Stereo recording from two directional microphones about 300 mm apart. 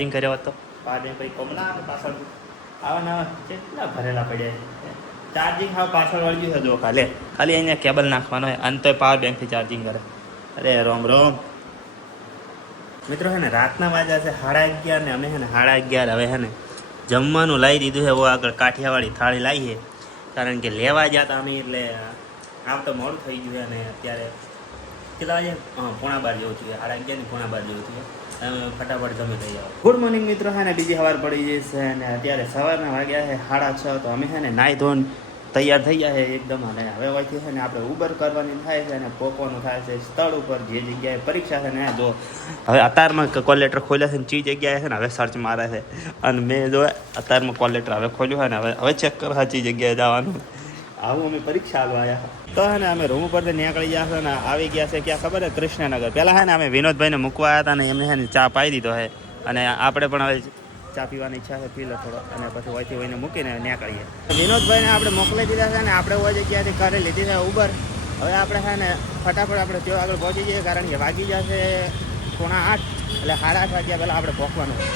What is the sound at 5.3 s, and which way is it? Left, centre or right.
A man's voice, centre.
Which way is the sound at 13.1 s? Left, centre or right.
Centre.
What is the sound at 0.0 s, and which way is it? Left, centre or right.
A man's voice, centre.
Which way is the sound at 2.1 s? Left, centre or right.
Centre.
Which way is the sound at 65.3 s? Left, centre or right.
Centre.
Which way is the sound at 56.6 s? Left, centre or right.
Centre.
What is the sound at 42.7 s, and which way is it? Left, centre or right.
Speech, centre.